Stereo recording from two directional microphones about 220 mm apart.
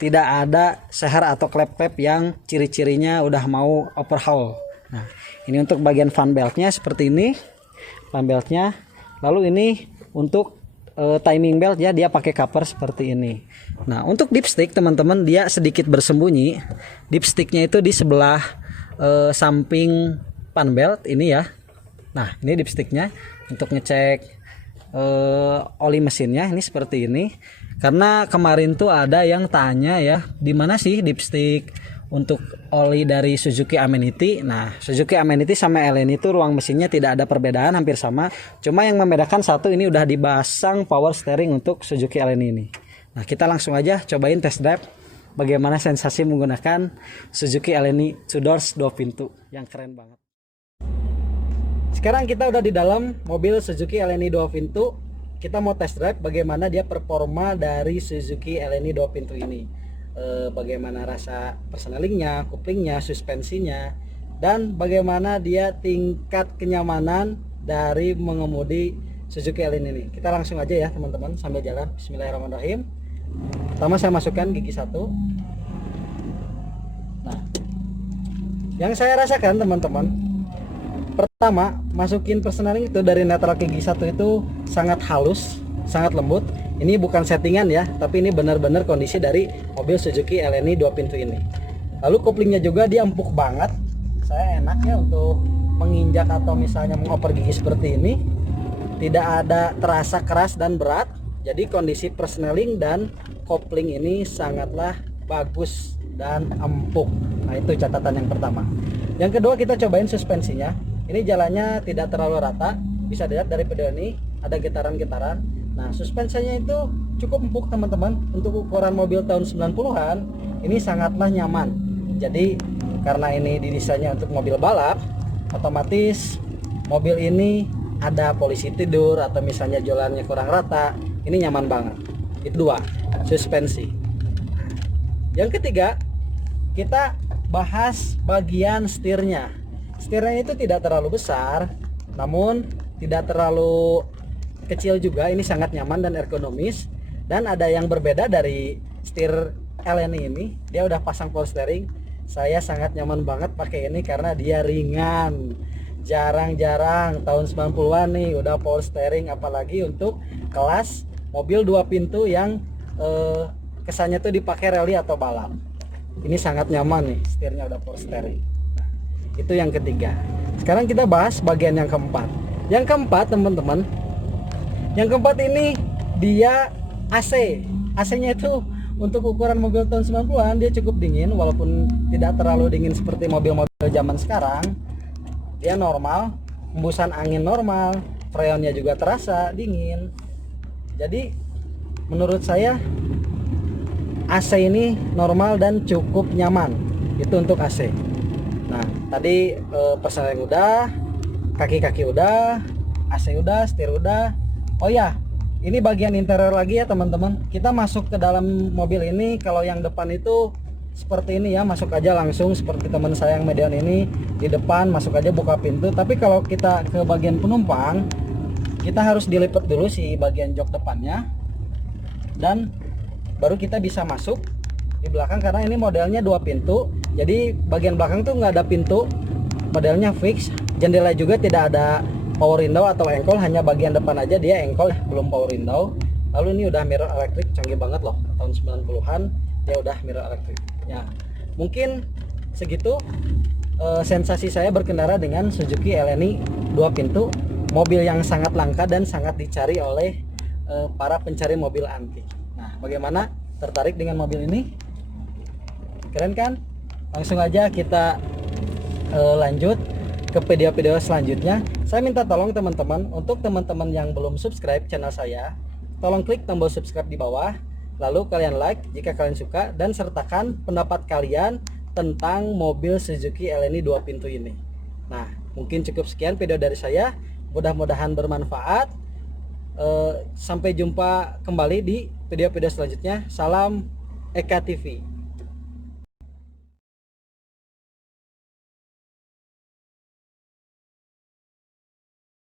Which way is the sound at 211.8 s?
Centre (ahead or behind).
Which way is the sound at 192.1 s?
Centre (ahead or behind).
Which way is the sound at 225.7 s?
Centre (ahead or behind).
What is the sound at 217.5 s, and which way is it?
Speech, centre (ahead or behind).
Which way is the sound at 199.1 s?
Centre (ahead or behind).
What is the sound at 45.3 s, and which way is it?
Speech, 40° left (ahead or behind).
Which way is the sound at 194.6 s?
Centre (ahead or behind).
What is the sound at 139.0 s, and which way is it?
Speech, centre (ahead or behind).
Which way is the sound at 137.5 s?
10° right (ahead or behind).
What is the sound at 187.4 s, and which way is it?
Speech, centre (ahead or behind).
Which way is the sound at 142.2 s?
Centre (ahead or behind).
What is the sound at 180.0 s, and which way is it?
Speech, centre (ahead or behind).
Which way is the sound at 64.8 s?
Centre (ahead or behind).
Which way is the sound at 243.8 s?
5° right (ahead or behind).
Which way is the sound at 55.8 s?
Centre (ahead or behind).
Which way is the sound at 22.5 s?
45° left (ahead or behind).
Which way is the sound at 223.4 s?
Centre (ahead or behind).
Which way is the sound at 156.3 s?
Centre (ahead or behind).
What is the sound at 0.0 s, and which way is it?
Speech, 45° left (ahead or behind).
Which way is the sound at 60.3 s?
Centre (ahead or behind).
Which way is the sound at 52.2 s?
Centre (ahead or behind).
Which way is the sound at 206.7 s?
Centre (ahead or behind).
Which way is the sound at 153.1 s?
Centre (ahead or behind).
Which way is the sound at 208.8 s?
Centre (ahead or behind).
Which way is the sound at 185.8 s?
Centre (ahead or behind).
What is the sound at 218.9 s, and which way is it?
Speech, 5° right (ahead or behind).